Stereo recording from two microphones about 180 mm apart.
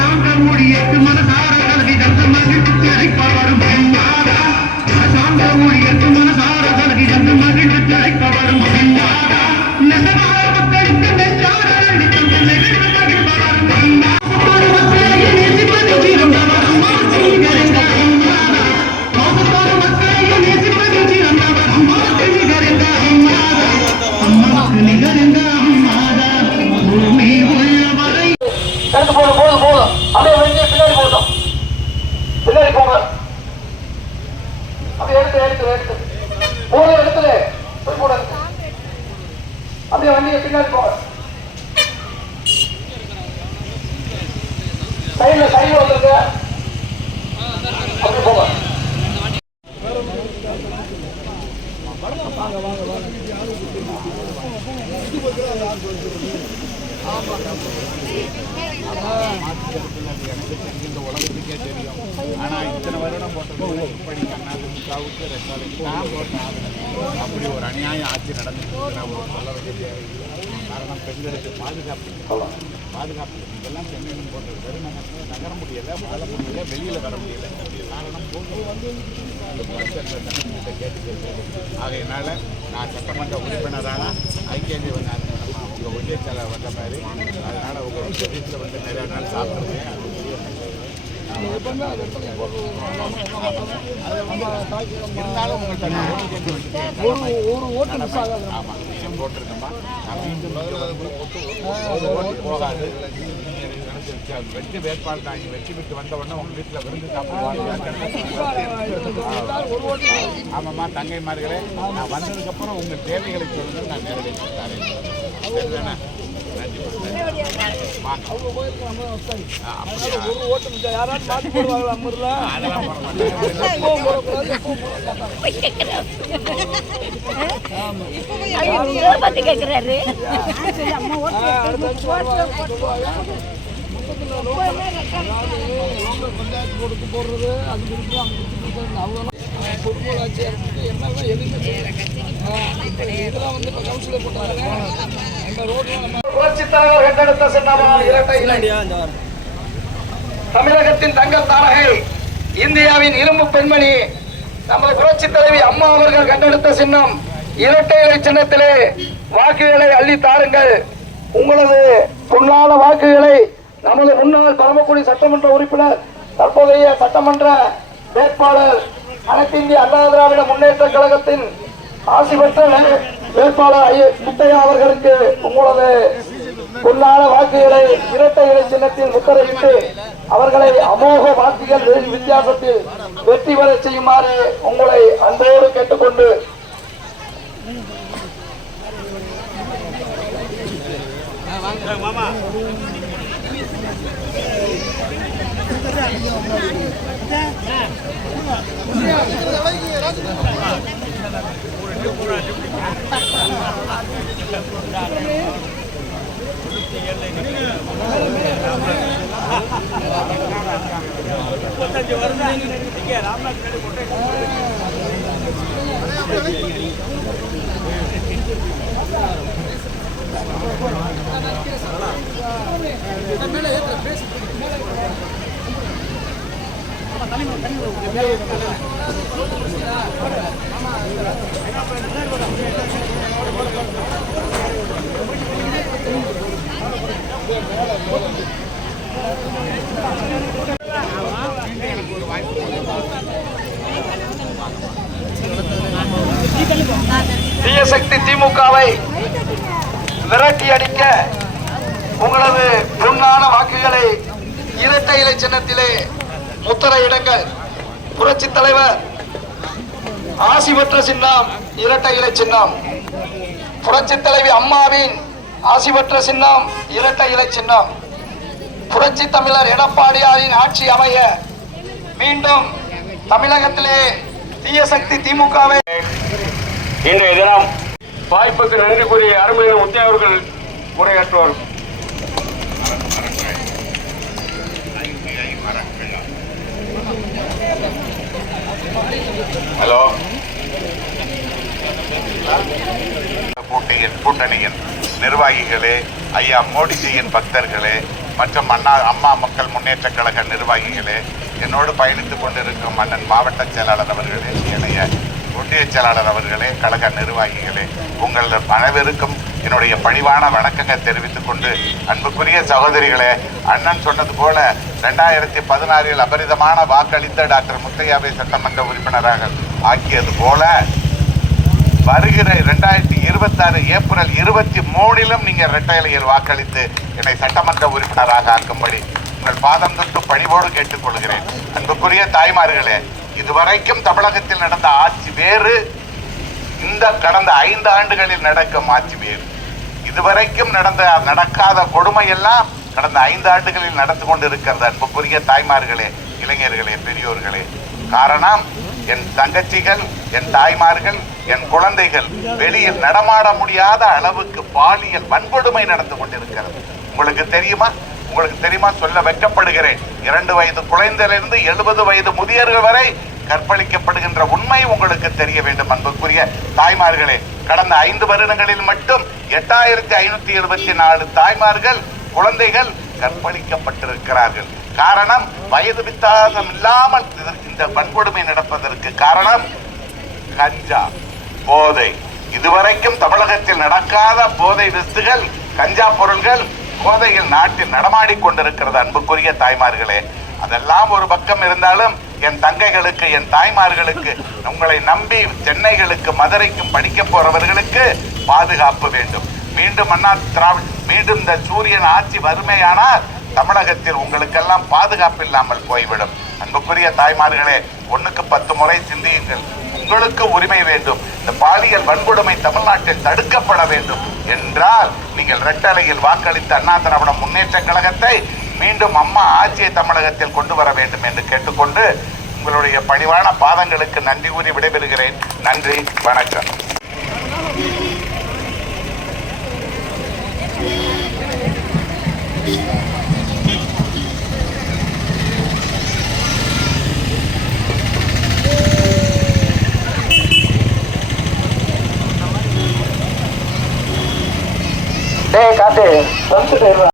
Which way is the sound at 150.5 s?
60° right (ahead or behind).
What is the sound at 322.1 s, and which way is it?
Speech, 15° left (ahead or behind).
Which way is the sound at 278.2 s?
30° left (ahead or behind).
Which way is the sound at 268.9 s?
20° left (ahead or behind).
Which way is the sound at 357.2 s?
10° left (ahead or behind).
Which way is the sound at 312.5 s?
15° left (ahead or behind).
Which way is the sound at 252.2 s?
15° left (ahead or behind).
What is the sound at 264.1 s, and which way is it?
A man's voice, 20° left (ahead or behind).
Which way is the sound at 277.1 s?
45° right (ahead or behind).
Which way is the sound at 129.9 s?
20° right (ahead or behind).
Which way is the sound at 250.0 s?
10° left (ahead or behind).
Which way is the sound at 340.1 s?
15° left (ahead or behind).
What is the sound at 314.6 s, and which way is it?
Speech, 15° left (ahead or behind).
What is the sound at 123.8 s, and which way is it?
Speech, centre (ahead or behind).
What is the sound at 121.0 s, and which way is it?
Speech, 10° right (ahead or behind).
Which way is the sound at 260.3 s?
20° left (ahead or behind).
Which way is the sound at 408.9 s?
15° left (ahead or behind).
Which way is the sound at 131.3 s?
35° left (ahead or behind).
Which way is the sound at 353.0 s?
15° left (ahead or behind).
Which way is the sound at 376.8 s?
15° left (ahead or behind).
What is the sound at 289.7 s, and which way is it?
Vehicle, 40° left (ahead or behind).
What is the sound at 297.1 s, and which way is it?
Speech, 10° left (ahead or behind).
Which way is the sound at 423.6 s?
15° left (ahead or behind).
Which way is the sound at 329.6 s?
15° left (ahead or behind).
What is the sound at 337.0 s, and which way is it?
A man's voice, 10° left (ahead or behind).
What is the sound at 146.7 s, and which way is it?
A man's voice, 55° right (ahead or behind).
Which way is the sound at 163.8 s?
70° left (ahead or behind).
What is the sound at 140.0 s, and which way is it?
Speech, 70° right (ahead or behind).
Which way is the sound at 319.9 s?
15° left (ahead or behind).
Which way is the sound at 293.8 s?
20° left (ahead or behind).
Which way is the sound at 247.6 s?
5° left (ahead or behind).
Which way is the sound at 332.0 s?
20° left (ahead or behind).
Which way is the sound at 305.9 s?
15° left (ahead or behind).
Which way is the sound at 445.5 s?
Centre (ahead or behind).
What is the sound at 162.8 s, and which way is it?
A man's voice, 10° right (ahead or behind).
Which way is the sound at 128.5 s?
5° left (ahead or behind).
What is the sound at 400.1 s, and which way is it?
Speech, 15° left (ahead or behind).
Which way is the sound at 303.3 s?
15° left (ahead or behind).